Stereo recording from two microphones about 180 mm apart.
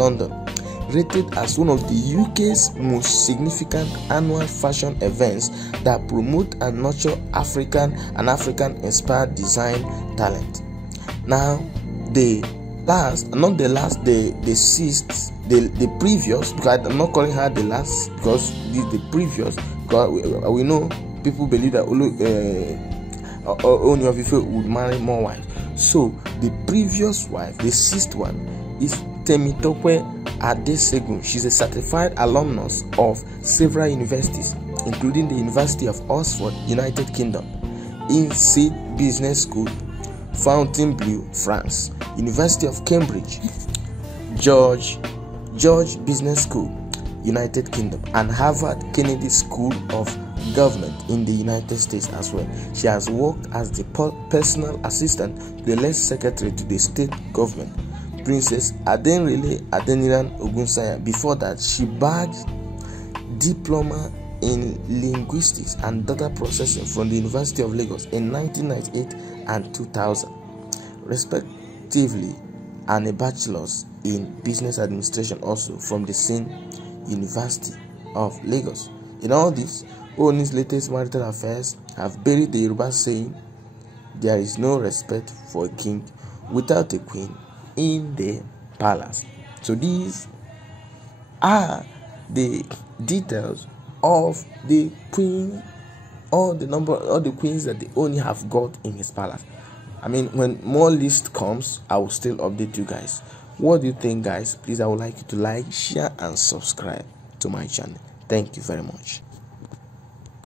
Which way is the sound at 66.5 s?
20° right (ahead or behind).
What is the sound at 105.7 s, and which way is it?
Speech, 25° left (ahead or behind).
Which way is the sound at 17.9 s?
5° left (ahead or behind).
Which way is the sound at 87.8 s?
10° right (ahead or behind).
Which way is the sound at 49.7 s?
Centre (ahead or behind).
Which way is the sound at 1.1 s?
Centre (ahead or behind).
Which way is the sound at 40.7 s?
15° right (ahead or behind).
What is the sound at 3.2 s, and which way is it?
Speech, 15° right (ahead or behind).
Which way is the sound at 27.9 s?
Centre (ahead or behind).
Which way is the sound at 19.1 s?
10° right (ahead or behind).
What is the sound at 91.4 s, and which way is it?
Speech, centre (ahead or behind).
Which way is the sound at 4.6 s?
20° right (ahead or behind).